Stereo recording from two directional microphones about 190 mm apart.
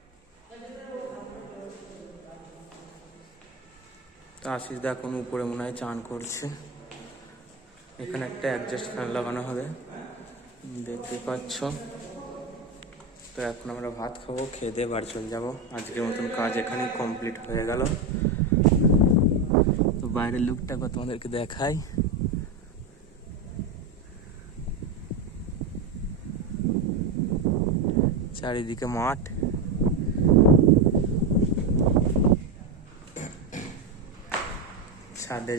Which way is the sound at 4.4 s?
5° left (ahead or behind).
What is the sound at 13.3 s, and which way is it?
A man's voice, centre (ahead or behind).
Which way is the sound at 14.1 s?
35° left (ahead or behind).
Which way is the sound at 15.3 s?
20° left (ahead or behind).